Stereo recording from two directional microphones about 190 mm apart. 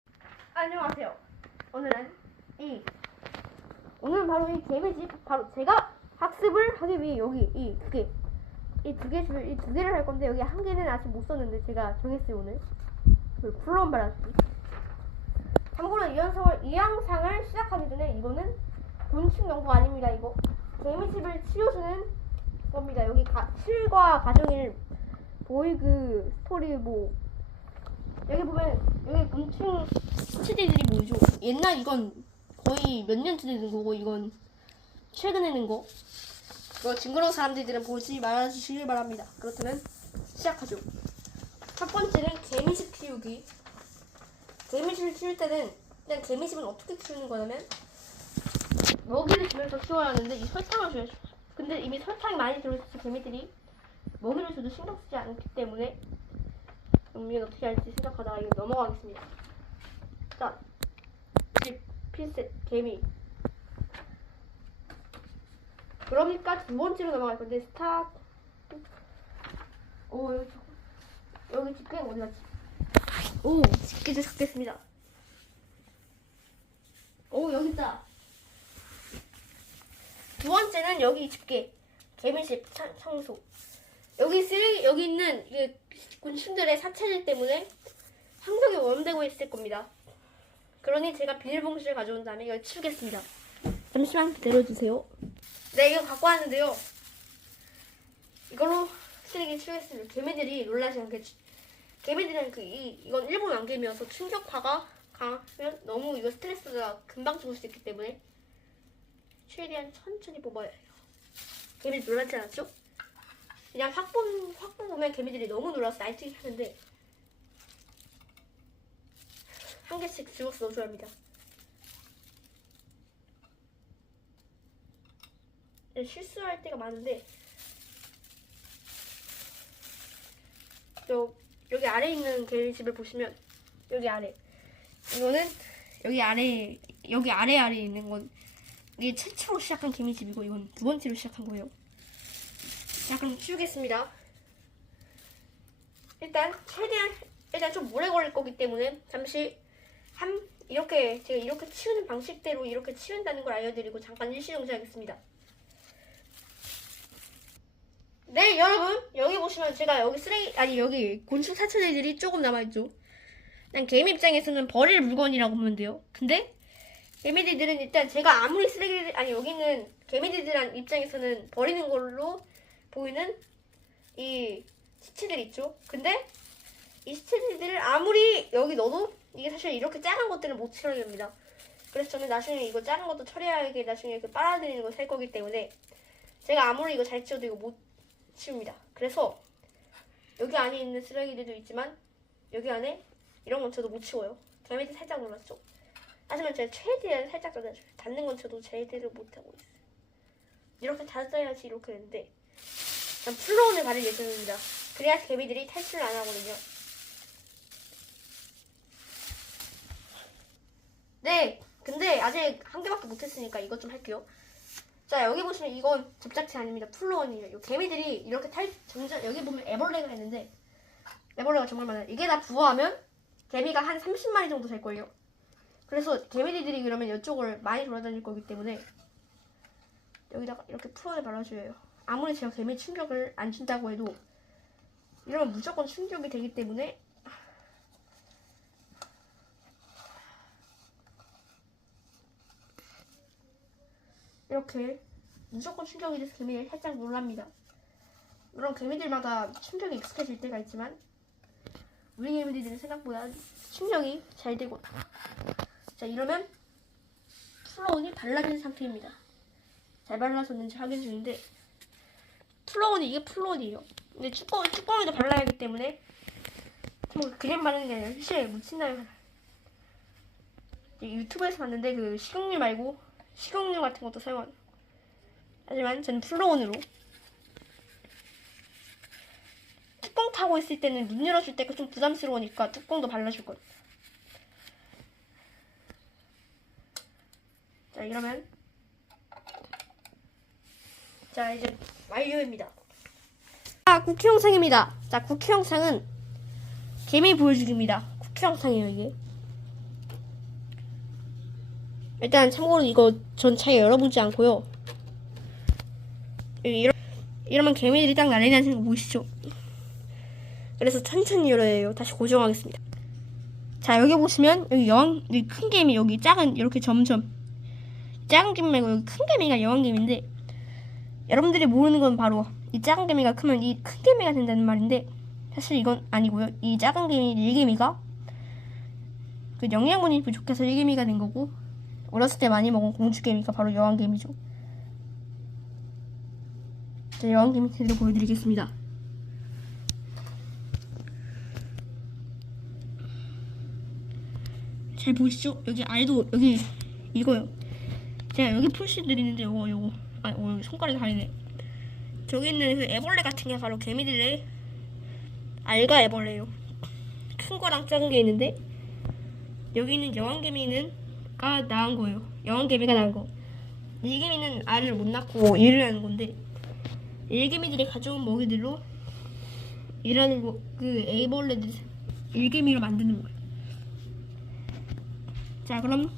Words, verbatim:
안녕하세요. 오늘은 이 오늘 바로 이 개미집 바로 제가 학습을 하기 위해 여기 이 두 개 이 두 개를 이 두 개를 할 건데 여기 한 개는 아직 못 썼는데 제가 정했어요 오늘. 그 플럼 바라기. 참고로 이 영상을 이 영상을 시작하기 전에 이거는 곤충 연구 아닙니다. 이거 개미집을 치워주는 겁니다. 여기 가, 실과 가정일 보이그 스토리 뭐 여기 보면 여기 곤충 스티들이 뭐죠? 옛날 이건 거의 몇 년 전에 된 거고 이건 최근에 낸 거. 이거 징그러운 사람들은 보지 말아주시길 바랍니다. 그렇다면 시작하죠. 첫 번째는 개미집 키우기. 개미집을 키울 때는 일단 개미집은 어떻게 키우는 거냐면 먹이를 주면서 키워야 하는데 이 설탕을 줘야죠. 근데 이미 설탕이 많이 들어있어서 개미들이 먹이를 줘도 신경 쓰지 않기 때문에 이건 어떻게 할지 생각하다가 이거 넘어가겠습니다. 자, 집, 핀셋, 개미. 그러니까 두 번째로 넘어갈 건데 스타트. 오 여기 여기 집게 어디 갔지? 오 집게를 찾겠습니다. 오 여기 있다. 두 번째는 여기 집게 개미집 청소. 여기 쓰레기 여기 있는 이게 곤충들의 사체들 때문에 환경이 오염되고 있을 겁니다. 그러니 제가 비닐봉지를 가져온 다음에 이걸 치우겠습니다. 잠시만 기다려주세요. 네, 이거 갖고 왔는데요. 이걸로 쓰레기 치우겠습니다. 개미들이 놀라지 않겠지. 개미들은 그 이 이건 일본 안개미여서 충격파가 강하면 너무 이거 스트레스가 금방 죽을 수 있기 때문에 최대한 천천히 뽑아야 해요. 개미들 놀라지 않았죠? 그냥 확, 뽑, 확 뽑으면 개미들이 너무 놀라서 날뛰기 하는데 한 개씩 집어서 넣어줘야 합니다. 네, 실수할 때가 많은데 저, 여기 아래에 있는 개미집을 보시면 여기 아래 이거는 여기 아래 여기 아래 아래에 있는 건 이게 최초로 시작한 개미집이고 이건 두 번째로 시작한 거예요. 자 그럼 치우겠습니다. 일단 최대한 일단 좀 오래 걸릴 거기 때문에 잠시 한 이렇게 제가 이렇게 치우는 방식대로 이렇게 치운다는 걸 알려드리고 잠깐 일시정지하겠습니다. 네 여러분 여기 보시면 제가 여기 쓰레기 아니 여기 곤충 사체들이 조금 남아있죠. 그냥 개미 입장에서는 버릴 물건이라고 보면 돼요. 근데 개미들은 일단 제가 아무리 쓰레기를 아니 여기 있는 개미들 입장에서는 버리는 걸로 보이는 이 시체들 있죠. 근데 이 시체들을 아무리 여기 넣어도 이게 사실 이렇게 작은 것들을 못 처리합니다. 그래서 저는 나중에 이거 작은 것도 처리하게 나중에 그 빨아들이는 걸 살 거기 때문에 제가 아무리 이거 잘 치워도 이거 못 치웁니다. 그래서 여기 안에 있는 쓰레기들도 있지만 여기 안에 이런 건 저도 못 치워요. 개미들 살짝 놀랐죠? 하지만 제가 최대한 살짝 닫는 건 저도 제대로 못하고 있어요. 이렇게 닫아야지 이렇게 되는데 난 플로온을 바를 예정입니다. 그래야 개미들이 탈출을 안 하거든요. 네, 근데 아직 한 개밖에 못했으니까 이것 좀 할게요. 자, 여기 보시면 이건 접착제 아닙니다. 플로온이에요. 개미들이 이렇게 탈, 점점, 여기 보면 애벌레가 있는데 애벌레가 정말 많아요. 이게 다 부화하면 개미가 한 삼십 마리 정도 될 거예요. 그래서 개미들이 그러면 이쪽을 많이 돌아다닐 거기 때문에 여기다가 이렇게 플로온을 발라줘야 해요. 아무리 제가 개미 충격을 안 준다고 해도 이러면 무조건 충격이 되기 때문에 이렇게 무조건 충격이 돼서 개미를 살짝 놀랍니다. 물론 개미들마다 충격이 익숙해질 때가 있지만 우리 개미들은 생각보다 충격이 잘 되고, 자, 이러면 플로온이 발라진 상태입니다. 잘 발라졌는지 확인 중인데 플로온이 이게 플로온이에요. 근데 뚜껑, 뚜껑에도 발라야 하기 때문에 그냥 바르는 게 아니라 실제 묻힌다면 유튜브에서 봤는데 그 식용유 말고 식용유 같은 것도 사용하는. 하지만 저는 플로온으로 뚜껑 타고 있을 때는 문 열어줄 때가 좀 부담스러우니까 뚜껑도 발라줄 겁니다. 자, 이러면 자, 이제 완료입니다. 아, 쿠키 영상입니다. 자, 쿠키 영상은 개미 보여주기입니다. 쿠키 영상이에요, 이게. 일단 참고로 이거 전차에 열어보지 않고요. 이러, 이러면 개미들이 딱 난리 나는 거 보이시죠? 그래서 천천히 열어야 해요. 다시 고정하겠습니다. 자, 여기 보시면 여기 여왕, 여기 큰 개미, 여기 작은 이렇게 점점 작은 개미 말고 여기 큰 개미가 여왕 개미인데, 여러분들이 모르는 건 바로 이 작은 개미가 크면 이 큰 개미가 된다는 말인데 사실 이건 아니고요. 이 작은 개미, 일개미가 그 영양분이 부족해서 일개미가 된 거고, 어렸을 때 많이 먹은 공주개미가 바로 여왕개미죠. 자, 여왕개미 제대로 보여드리겠습니다. 잘 보이시죠? 여기 알도 여기 이거요. 제가 여기 표시드리는데 요거 요거 아 어, 손가락이 가리네. 저기 있는 그 애벌레 같은 게 바로 개미들의 알가 애벌레예요. 큰 거랑 작은 게 있는데 여기 있는 여왕개미는 가 낳은 거예요. 여왕개미가 낳은 거. 일개미는 알을 못 낳고 일을 하는 건데, 일개미들이 가져온 먹이들로 일하는 거, 그 애벌레들 일개미로 만드는 거예요. 자, 그럼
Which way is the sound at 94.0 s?
25° right (ahead or behind).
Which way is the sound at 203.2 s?
Centre (ahead or behind).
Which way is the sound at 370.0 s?
10° left (ahead or behind).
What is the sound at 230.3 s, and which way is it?
A woman's voice, 15° left (ahead or behind).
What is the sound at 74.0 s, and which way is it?
Speech, 10° right (ahead or behind).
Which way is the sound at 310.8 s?
10° left (ahead or behind).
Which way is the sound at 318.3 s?
Centre (ahead or behind).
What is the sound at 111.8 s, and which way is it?
Speech, centre (ahead or behind).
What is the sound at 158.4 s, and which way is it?
A woman's voice, 15° left (ahead or behind).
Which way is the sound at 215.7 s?
15° left (ahead or behind).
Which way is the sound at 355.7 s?
5° left (ahead or behind).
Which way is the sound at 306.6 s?
Centre (ahead or behind).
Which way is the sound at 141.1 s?
35° right (ahead or behind).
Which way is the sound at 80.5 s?
10° right (ahead or behind).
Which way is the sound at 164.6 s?
35° right (ahead or behind).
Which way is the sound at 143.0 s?
35° right (ahead or behind).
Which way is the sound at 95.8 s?
Centre (ahead or behind).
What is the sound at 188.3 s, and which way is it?
A woman's voice, centre (ahead or behind).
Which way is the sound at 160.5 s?
40° right (ahead or behind).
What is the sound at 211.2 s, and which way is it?
A woman's voice, centre (ahead or behind).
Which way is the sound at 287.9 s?
5° left (ahead or behind).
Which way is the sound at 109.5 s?
Centre (ahead or behind).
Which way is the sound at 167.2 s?
55° right (ahead or behind).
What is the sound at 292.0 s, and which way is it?
A child's voice, centre (ahead or behind).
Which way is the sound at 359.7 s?
10° left (ahead or behind).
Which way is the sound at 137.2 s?
45° right (ahead or behind).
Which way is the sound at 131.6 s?
5° right (ahead or behind).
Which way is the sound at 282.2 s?
5° right (ahead or behind).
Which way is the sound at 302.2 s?
15° left (ahead or behind).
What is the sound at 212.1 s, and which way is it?
Speech, 10° right (ahead or behind).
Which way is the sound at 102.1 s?
10° right (ahead or behind).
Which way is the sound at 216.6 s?
5° right (ahead or behind).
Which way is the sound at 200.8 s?
Centre (ahead or behind).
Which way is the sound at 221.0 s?
15° left (ahead or behind).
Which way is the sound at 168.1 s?
20° right (ahead or behind).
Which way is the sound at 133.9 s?
25° right (ahead or behind).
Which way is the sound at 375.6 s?
10° left (ahead or behind).